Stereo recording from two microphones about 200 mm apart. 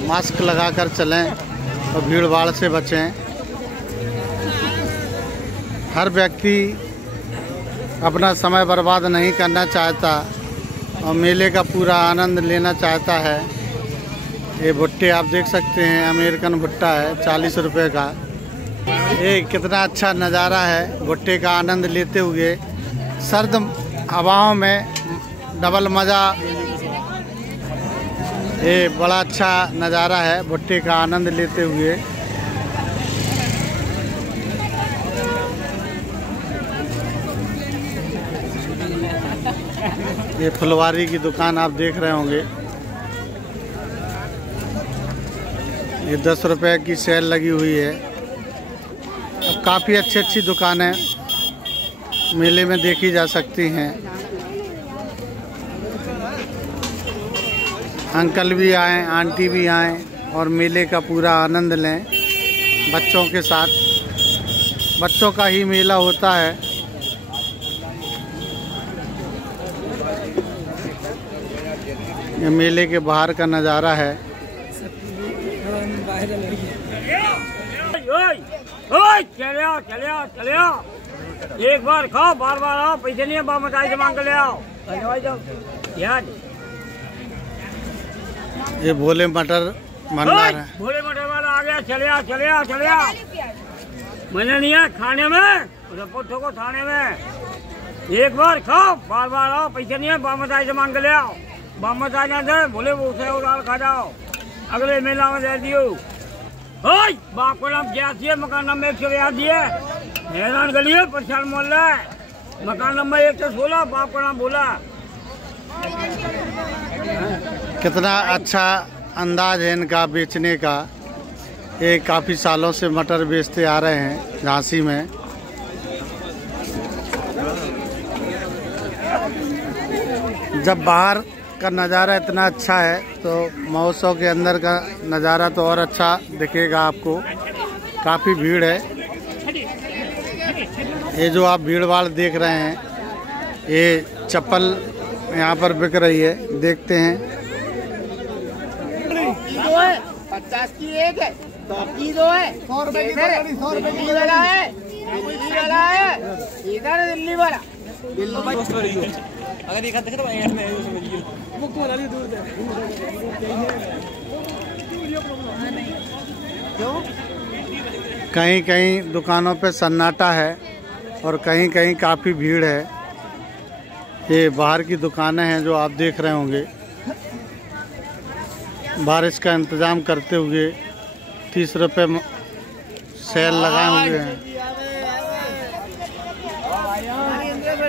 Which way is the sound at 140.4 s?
45° left (ahead or behind).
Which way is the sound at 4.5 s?
50° left (ahead or behind).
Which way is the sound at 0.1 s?
5° left (ahead or behind).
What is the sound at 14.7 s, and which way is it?
Speech, centre (ahead or behind).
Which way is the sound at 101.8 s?
10° left (ahead or behind).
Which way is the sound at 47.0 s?
5° left (ahead or behind).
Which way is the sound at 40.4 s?
5° left (ahead or behind).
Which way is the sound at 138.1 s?
5° left (ahead or behind).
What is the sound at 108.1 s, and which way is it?
Speech, 25° left (ahead or behind).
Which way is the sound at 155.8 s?
5° right (ahead or behind).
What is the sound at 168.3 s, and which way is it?
A man's voice, 5° left (ahead or behind).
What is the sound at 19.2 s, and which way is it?
Speech, centre (ahead or behind).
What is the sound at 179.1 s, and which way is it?
Speech, 5° left (ahead or behind).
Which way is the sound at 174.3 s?
5° left (ahead or behind).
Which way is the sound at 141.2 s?
Centre (ahead or behind).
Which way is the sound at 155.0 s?
40° left (ahead or behind).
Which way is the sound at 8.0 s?
10° left (ahead or behind).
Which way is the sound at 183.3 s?
5° left (ahead or behind).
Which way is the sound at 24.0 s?
5° left (ahead or behind).